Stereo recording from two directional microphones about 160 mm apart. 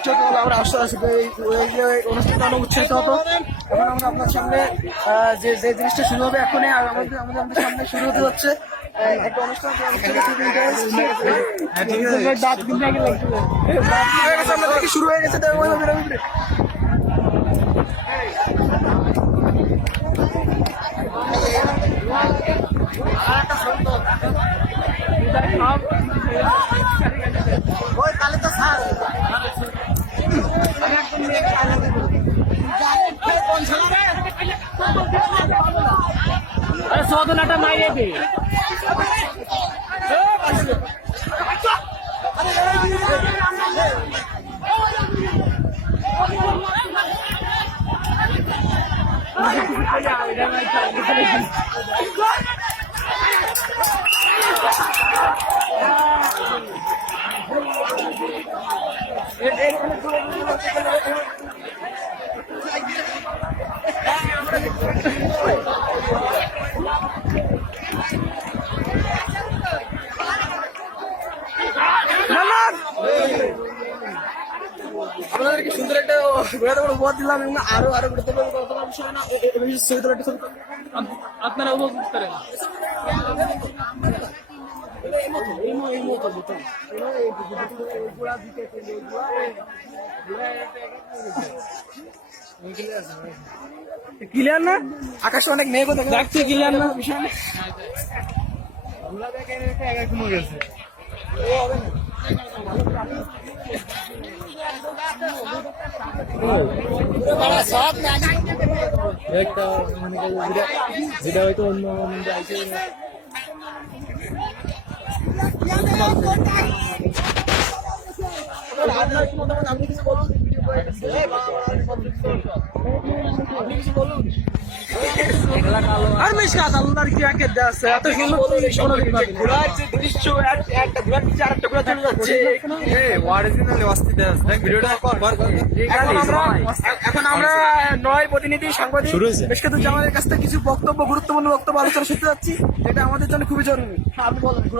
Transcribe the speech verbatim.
আমরা আস্তে আস্তে এই যে অনুষ্ঠানটা উচ্ছ্বাসিত হতো, এখন আমরা আপনার সামনে যে যে জিনিসটা শুরু হবে এখনই আমাদের আমাদের আমাদের সামনে শুরু হতে যাচ্ছে একটা অনুষ্ঠান। শুরু হয়ে গেছে ওই কালে তো স্যার अरे सौदो नाटा मारे भी আপনাদেরকে সুন্দর একটা উপহার দিলাম এবং আরো আরো বিষয় না আপনারা উপভোগ করেন। ক্লিয়ার না? আকাশে অনেক মেঘ দেখছি, ক্লিয়ার না বিষয় না? একটা যেটা হয়তো অন্য আপনার কি মতামত, আপনি কিছু বলুন, আপনি কিছু বলুন। আর মিশকাত আল্লাহর কি একে আছে এত সুন্দর ঘোড়ার যে দৃশ্য, একটা ঘোড়ার পিছে আরেকটা ঘোড়া চলে যাচ্ছে। এই অরিজিনালি অস্থির আছে দেখ ভিডিওটা কর। এখন আমরা এখন আমরা নয় প্রতিনিধি সাংবাদিক মিশকাতুজ্জামানের কাছ থেকে কিছু বক্তব্য, গুরুত্বপূর্ণ বক্তব্য আলোচনা শুনতে যাচ্ছি, এটা আমাদের জন্য খুবই জরুরি। আপনি বলেন।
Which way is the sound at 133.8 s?
50° right (ahead or behind).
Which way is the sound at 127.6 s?
Centre (ahead or behind).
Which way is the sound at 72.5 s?
Centre (ahead or behind).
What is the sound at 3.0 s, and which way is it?
Speech, 40° left (ahead or behind).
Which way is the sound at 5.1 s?
10° right (ahead or behind).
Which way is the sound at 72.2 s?
10° left (ahead or behind).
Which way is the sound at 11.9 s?
Centre (ahead or behind).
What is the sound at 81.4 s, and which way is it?
A man's voice, 10° right (ahead or behind).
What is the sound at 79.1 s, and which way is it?
Speech, 40° left (ahead or behind).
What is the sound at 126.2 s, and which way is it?
Speech, 20° right (ahead or behind).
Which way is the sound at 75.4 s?
10° right (ahead or behind).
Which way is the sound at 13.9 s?
Centre (ahead or behind).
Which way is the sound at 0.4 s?
35° right (ahead or behind).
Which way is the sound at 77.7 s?
30° left (ahead or behind).